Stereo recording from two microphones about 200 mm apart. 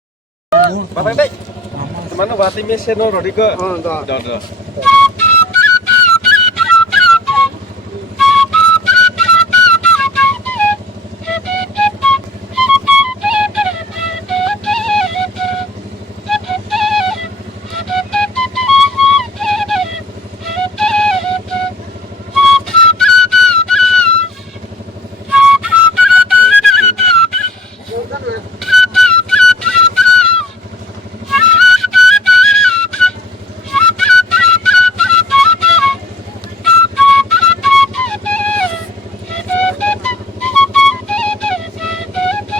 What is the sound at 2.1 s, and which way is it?
Speech, 45° left (ahead or behind).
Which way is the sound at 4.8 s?
5° left (ahead or behind).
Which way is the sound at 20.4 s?
Centre (ahead or behind).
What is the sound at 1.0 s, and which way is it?
Speech, 10° left (ahead or behind).